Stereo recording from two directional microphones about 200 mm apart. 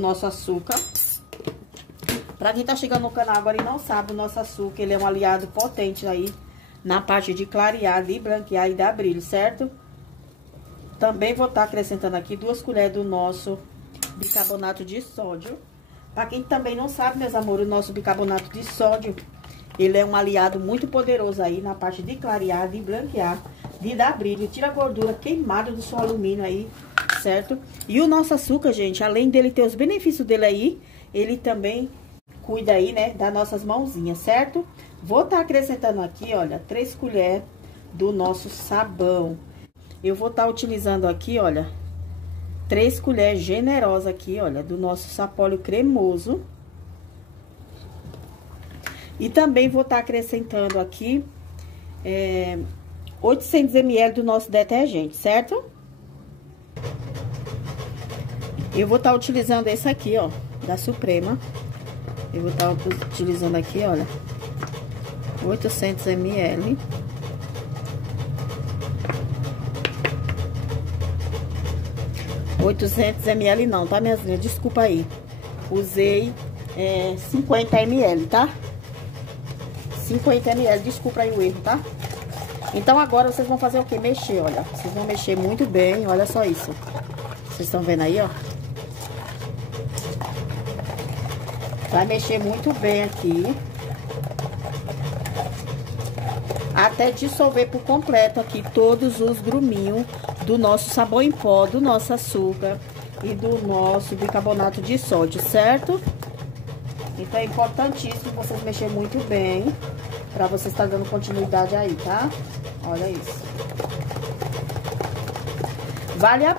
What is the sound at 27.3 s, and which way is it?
A woman's voice, 55° left (ahead or behind).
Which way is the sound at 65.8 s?
55° left (ahead or behind).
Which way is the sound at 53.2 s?
30° left (ahead or behind).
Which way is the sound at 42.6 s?
55° left (ahead or behind).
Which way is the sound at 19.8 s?
55° left (ahead or behind).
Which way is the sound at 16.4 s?
40° left (ahead or behind).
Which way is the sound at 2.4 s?
55° left (ahead or behind).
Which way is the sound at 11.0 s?
50° left (ahead or behind).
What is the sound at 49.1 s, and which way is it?
A woman's voice, 55° left (ahead or behind).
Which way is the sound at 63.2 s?
55° left (ahead or behind).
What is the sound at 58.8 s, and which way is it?
Speech, 55° left (ahead or behind).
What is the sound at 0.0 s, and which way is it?
Speech, 50° left (ahead or behind).